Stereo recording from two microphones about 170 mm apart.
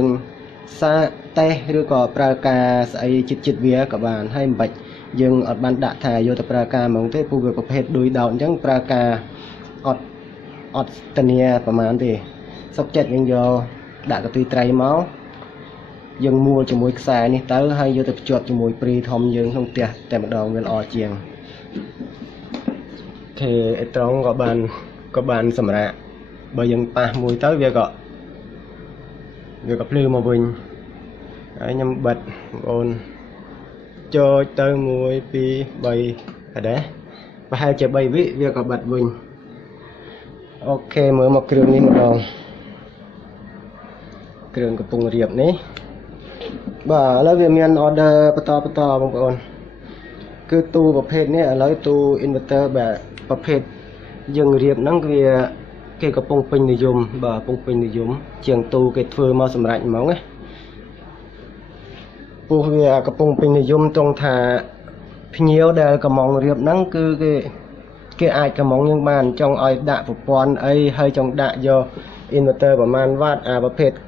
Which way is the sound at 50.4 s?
10° right (ahead or behind).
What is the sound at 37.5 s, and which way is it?
Speech, centre (ahead or behind).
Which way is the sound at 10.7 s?
5° left (ahead or behind).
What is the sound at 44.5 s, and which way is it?
Speech, 5° right (ahead or behind).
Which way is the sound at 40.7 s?
5° right (ahead or behind).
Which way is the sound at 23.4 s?
25° right (ahead or behind).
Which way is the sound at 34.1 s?
Centre (ahead or behind).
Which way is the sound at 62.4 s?
5° right (ahead or behind).